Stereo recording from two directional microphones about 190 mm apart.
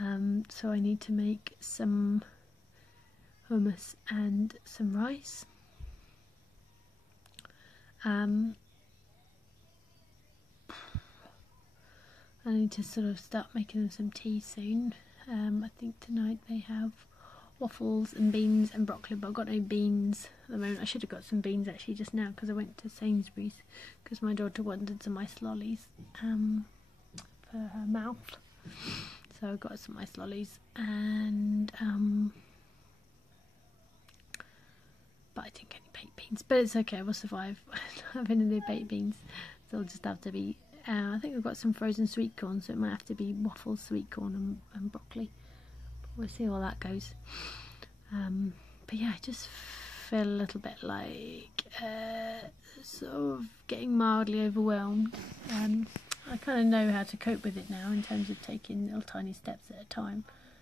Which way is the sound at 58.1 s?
15° left (ahead or behind).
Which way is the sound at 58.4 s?
5° left (ahead or behind).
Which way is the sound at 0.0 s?
5° left (ahead or behind).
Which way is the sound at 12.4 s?
5° left (ahead or behind).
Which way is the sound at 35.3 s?
5° left (ahead or behind).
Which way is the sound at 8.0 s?
5° left (ahead or behind).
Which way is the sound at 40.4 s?
5° left (ahead or behind).